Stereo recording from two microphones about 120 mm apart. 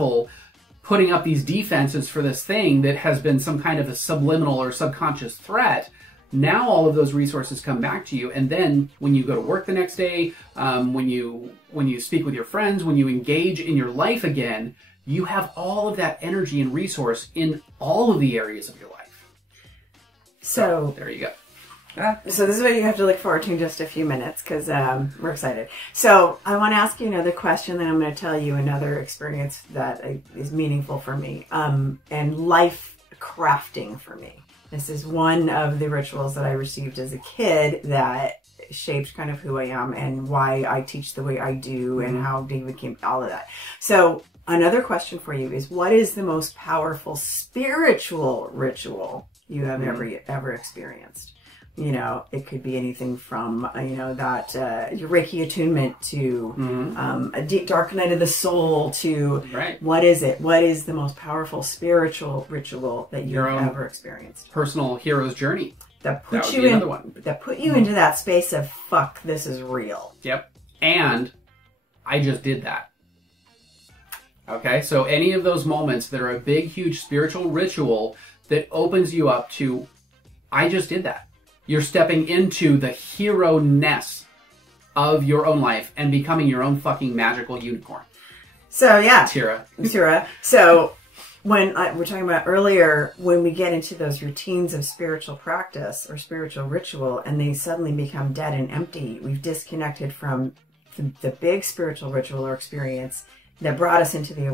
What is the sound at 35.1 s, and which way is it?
Speech, 20° left (ahead or behind).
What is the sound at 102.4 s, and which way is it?
Speech, centre (ahead or behind).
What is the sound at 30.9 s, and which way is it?
Speech, centre (ahead or behind).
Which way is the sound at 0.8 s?
15° right (ahead or behind).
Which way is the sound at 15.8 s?
15° right (ahead or behind).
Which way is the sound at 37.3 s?
15° left (ahead or behind).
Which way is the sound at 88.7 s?
20° left (ahead or behind).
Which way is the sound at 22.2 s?
15° left (ahead or behind).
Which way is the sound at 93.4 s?
15° left (ahead or behind).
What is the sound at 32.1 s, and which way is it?
Speech, 15° left (ahead or behind).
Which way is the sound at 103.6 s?
15° left (ahead or behind).